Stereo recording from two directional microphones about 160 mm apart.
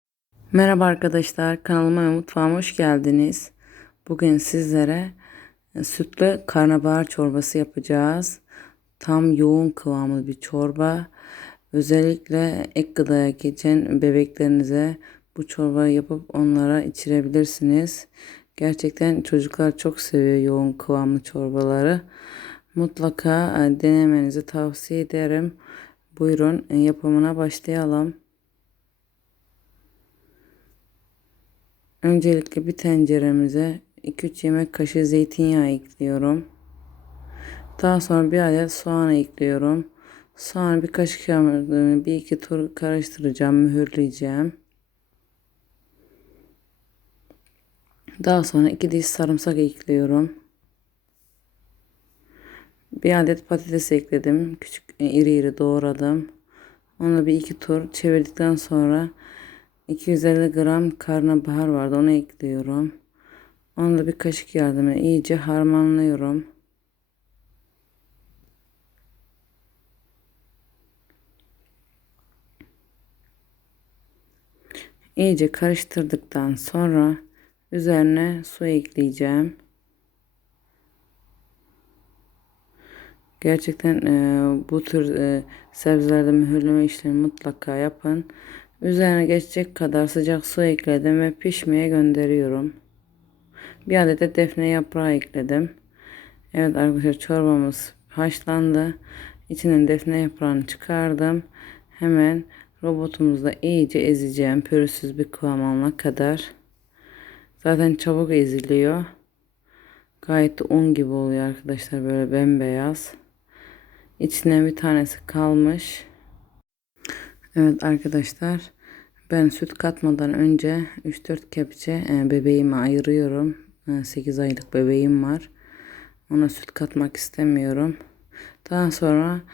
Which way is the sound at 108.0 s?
25° left (ahead or behind).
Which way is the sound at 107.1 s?
25° left (ahead or behind).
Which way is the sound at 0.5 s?
15° left (ahead or behind).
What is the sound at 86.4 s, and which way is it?
Speech, 20° left (ahead or behind).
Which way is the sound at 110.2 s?
25° left (ahead or behind).